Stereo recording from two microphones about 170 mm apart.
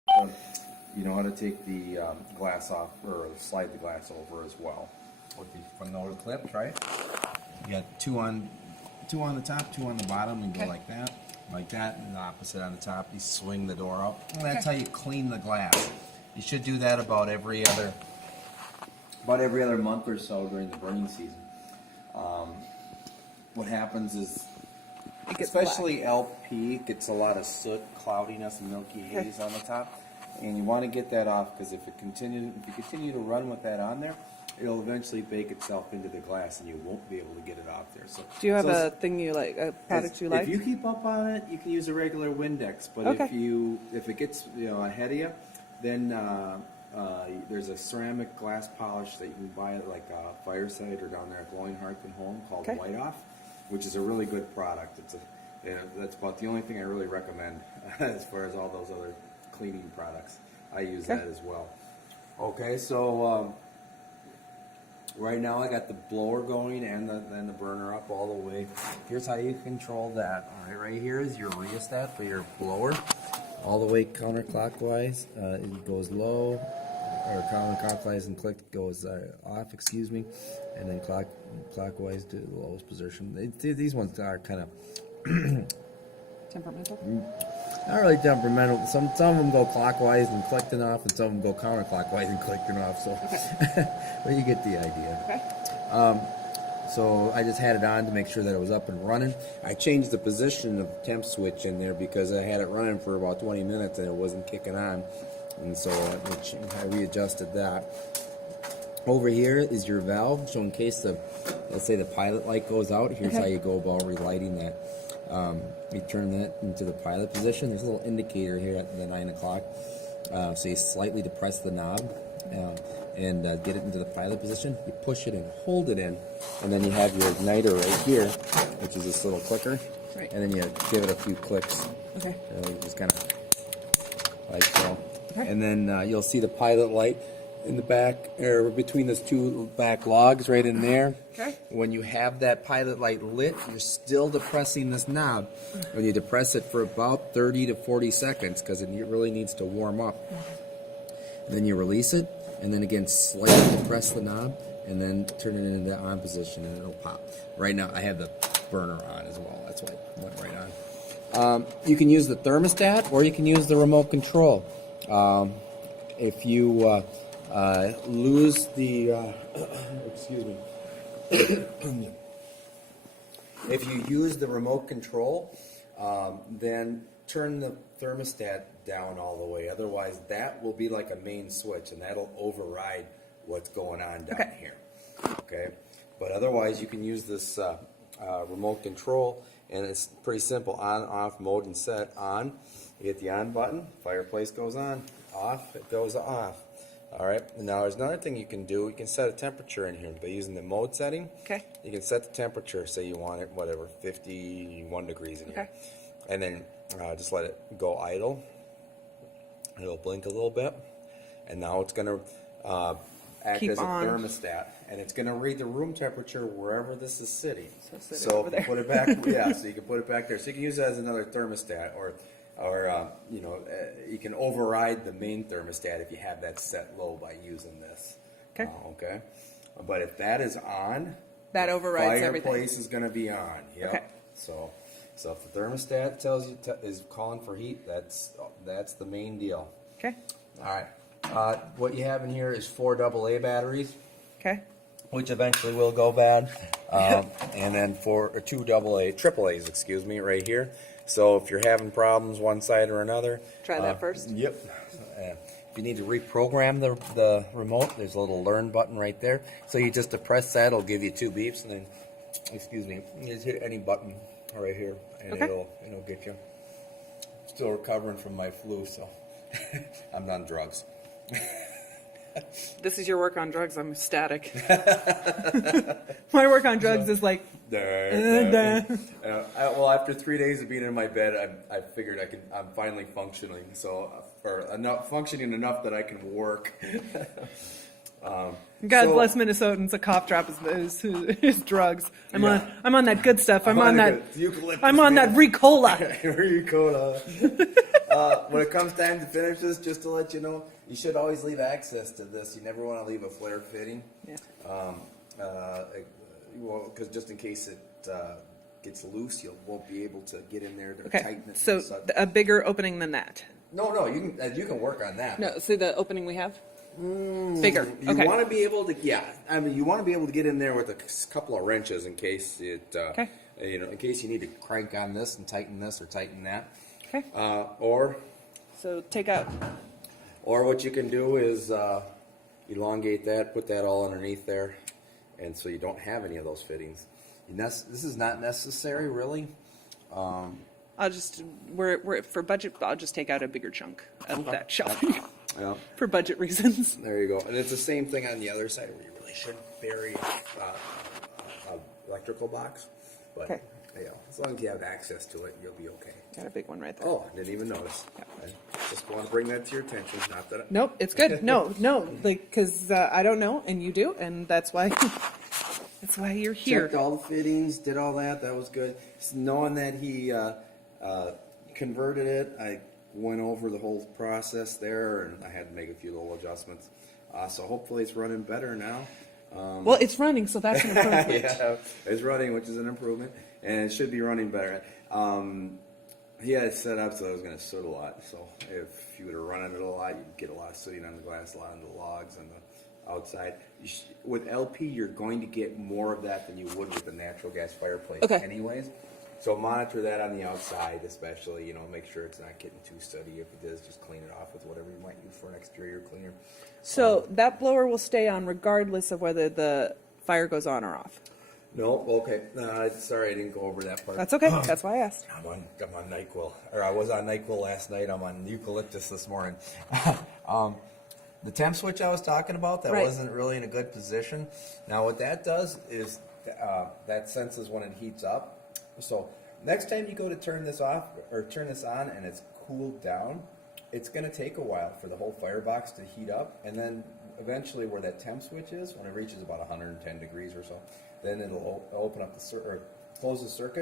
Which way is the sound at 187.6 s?
35° left (ahead or behind).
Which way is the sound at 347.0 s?
65° left (ahead or behind).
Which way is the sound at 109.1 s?
60° left (ahead or behind).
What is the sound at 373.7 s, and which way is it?
Speech, 65° left (ahead or behind).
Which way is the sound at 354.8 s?
80° left.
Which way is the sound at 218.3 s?
15° left (ahead or behind).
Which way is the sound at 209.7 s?
40° left (ahead or behind).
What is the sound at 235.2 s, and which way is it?
Speech, 40° left (ahead or behind).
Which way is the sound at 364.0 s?
15° left (ahead or behind).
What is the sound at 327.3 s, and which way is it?
Speech, 70° left (ahead or behind).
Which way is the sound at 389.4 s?
65° left (ahead or behind).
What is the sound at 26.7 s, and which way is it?
Speech, 55° left (ahead or behind).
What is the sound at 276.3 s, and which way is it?
Speech, 10° left (ahead or behind).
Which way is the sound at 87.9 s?
70° left (ahead or behind).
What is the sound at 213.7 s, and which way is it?
Speech, 10° left (ahead or behind).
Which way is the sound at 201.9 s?
40° left (ahead or behind).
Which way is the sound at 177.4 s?
60° left (ahead or behind).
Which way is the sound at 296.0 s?
70° left (ahead or behind).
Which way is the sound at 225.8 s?
65° left (ahead or behind).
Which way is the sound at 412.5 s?
65° left (ahead or behind).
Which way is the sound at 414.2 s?
Centre (ahead or behind).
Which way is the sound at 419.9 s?
65° left (ahead or behind).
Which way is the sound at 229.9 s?
55° left (ahead or behind).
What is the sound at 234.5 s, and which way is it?
Speech, 60° left (ahead or behind).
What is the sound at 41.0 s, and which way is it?
Speech, 50° left (ahead or behind).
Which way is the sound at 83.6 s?
70° left (ahead or behind).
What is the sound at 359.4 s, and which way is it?
Speech, 75° left (ahead or behind).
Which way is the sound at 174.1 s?
55° left (ahead or behind).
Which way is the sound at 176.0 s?
60° left (ahead or behind).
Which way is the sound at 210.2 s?
40° left (ahead or behind).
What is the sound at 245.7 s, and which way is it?
Speech, 35° left (ahead or behind).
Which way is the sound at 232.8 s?
70° left (ahead or behind).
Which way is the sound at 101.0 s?
55° left (ahead or behind).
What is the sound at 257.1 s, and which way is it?
Speech, 60° left (ahead or behind).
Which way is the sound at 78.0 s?
70° left (ahead or behind).